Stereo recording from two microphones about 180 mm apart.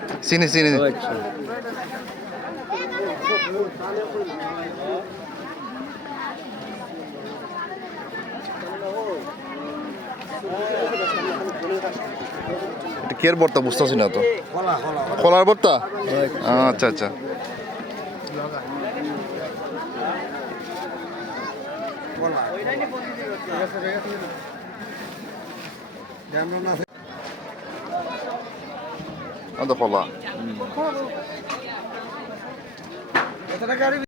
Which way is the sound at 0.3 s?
Centre (ahead or behind).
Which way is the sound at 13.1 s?
15° right (ahead or behind).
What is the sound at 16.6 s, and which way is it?
Speech, 5° right (ahead or behind).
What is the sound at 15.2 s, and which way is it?
Speech, 15° right (ahead or behind).